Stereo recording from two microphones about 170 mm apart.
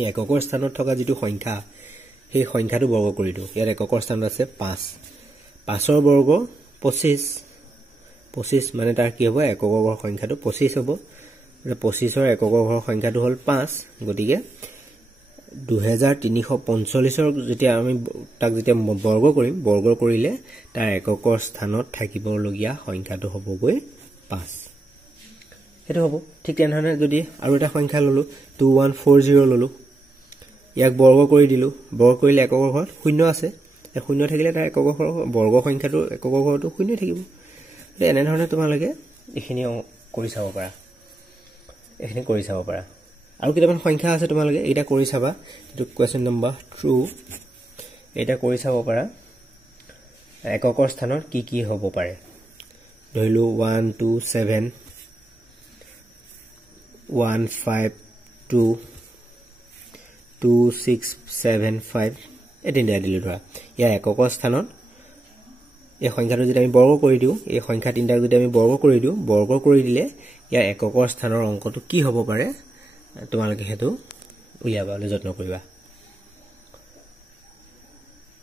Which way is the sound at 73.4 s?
90° left.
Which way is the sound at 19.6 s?
10° right (ahead or behind).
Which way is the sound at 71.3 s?
15° right (ahead or behind).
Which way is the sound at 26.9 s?
50° left (ahead or behind).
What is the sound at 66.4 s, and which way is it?
Speech, 40° left (ahead or behind).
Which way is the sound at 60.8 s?
55° left (ahead or behind).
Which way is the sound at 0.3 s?
10° right (ahead or behind).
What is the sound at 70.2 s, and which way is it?
Speech, 45° left (ahead or behind).